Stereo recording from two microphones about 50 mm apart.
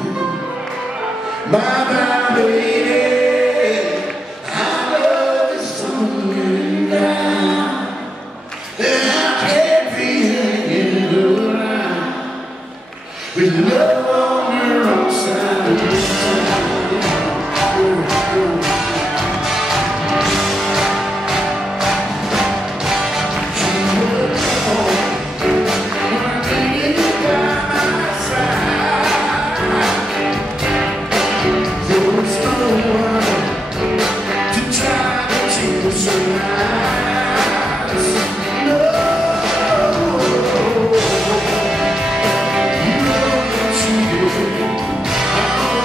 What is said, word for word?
Bye bye baby, I love is something now, and I can't be hanging around with love on the wrong side of the town.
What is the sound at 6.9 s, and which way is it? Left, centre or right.
Music, centre.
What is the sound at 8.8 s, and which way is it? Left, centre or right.
Music, centre.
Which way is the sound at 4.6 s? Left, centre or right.
Centre.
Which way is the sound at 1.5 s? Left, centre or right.
Centre.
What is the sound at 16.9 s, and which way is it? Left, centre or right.
Music, centre.